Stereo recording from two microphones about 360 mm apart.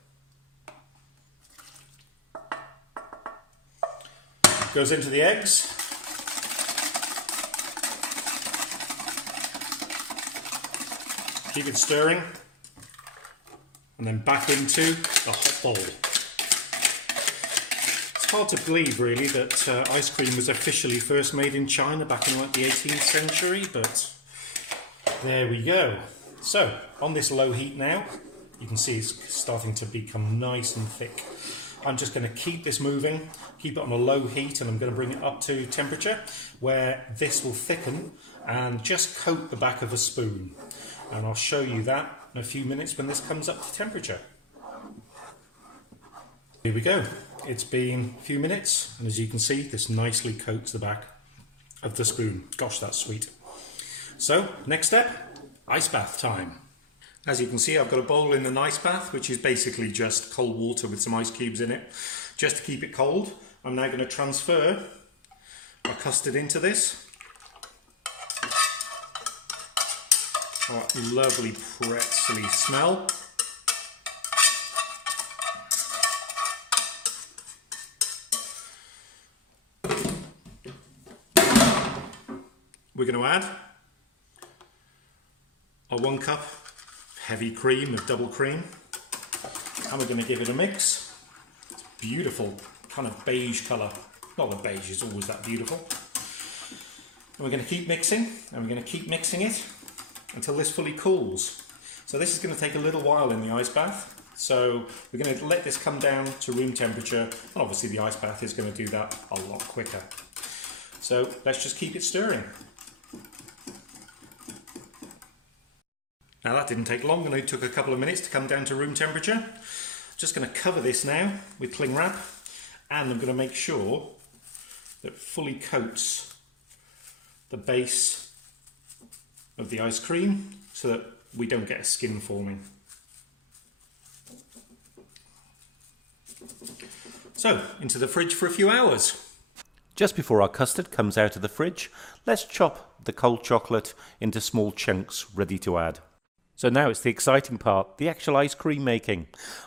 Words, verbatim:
Goes into the eggs. Keep it stirring. And then back into a hot bowl. It's hard to believe really that uh, ice cream was officially first made in China back in like the eighteenth century, but there we go. So on this low heat now, you can see it's starting to become nice and thick. I'm just going to keep this moving, keep it on a low heat, and I'm going to bring it up to temperature where this will thicken and just coat the back of a spoon. And I'll show you that in a few minutes when this comes up to temperature. Here we go. It's been a few minutes, and as you can see, this nicely coats the back of the spoon. Gosh, that's sweet. So, next step, ice bath time. As you can see, I've got a bowl in an ice bath, which is basically just cold water with some ice cubes in it, just to keep it cold. I'm now going to transfer our custard into this. Oh, lovely pretzely smell. We're going to add our one cup heavy cream of double cream, and we're going to give it a mix. It's beautiful, kind of beige colour. Not that beige is always that beautiful. And we're going to keep mixing, and we're going to keep mixing it until this fully cools. So this is going to take a little while in the ice bath. So we're going to let this come down to room temperature, and obviously the ice bath is going to do that a lot quicker. So let's just keep it stirring. Now that didn't take long, and it took a couple of minutes to come down to room temperature. Just going to cover this now with cling wrap, and I'm going to make sure that it fully coats the base of the ice cream so that we don't get a skin forming. So, into the fridge for a few hours. Just before our custard comes out of the fridge, let's chop the cold chocolate into small chunks ready to add. So now it's the exciting part, the actual ice cream making.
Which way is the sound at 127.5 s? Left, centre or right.
Centre.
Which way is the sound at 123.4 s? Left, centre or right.
Left.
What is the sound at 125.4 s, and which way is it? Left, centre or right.
Speech, centre.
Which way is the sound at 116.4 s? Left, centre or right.
Left.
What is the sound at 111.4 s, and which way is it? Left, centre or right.
Speech, centre.